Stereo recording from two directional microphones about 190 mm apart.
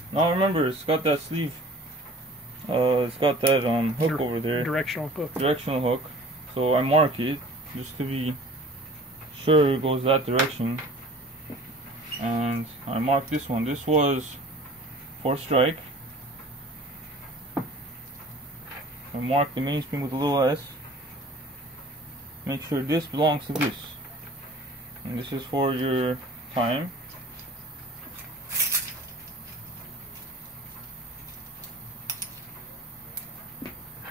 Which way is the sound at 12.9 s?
35° right (ahead or behind).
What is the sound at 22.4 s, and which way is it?
Speech, 15° right (ahead or behind).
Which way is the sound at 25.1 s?
25° right (ahead or behind).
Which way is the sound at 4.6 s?
Centre (ahead or behind).